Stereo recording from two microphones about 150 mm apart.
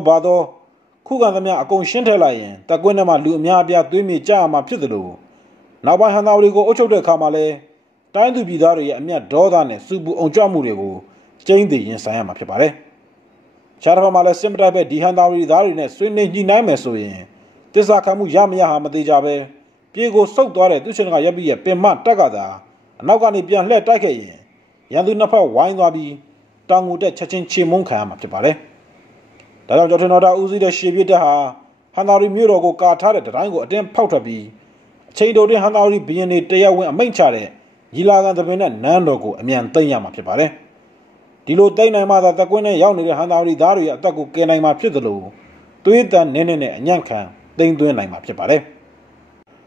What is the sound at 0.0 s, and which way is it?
Speech, 25° right (ahead or behind).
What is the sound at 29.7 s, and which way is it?
A man's voice, 30° right (ahead or behind).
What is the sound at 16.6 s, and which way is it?
A man's voice, 25° right (ahead or behind).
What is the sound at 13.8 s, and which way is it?
Speech, 30° right (ahead or behind).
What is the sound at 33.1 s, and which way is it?
A man's voice, 30° right (ahead or behind).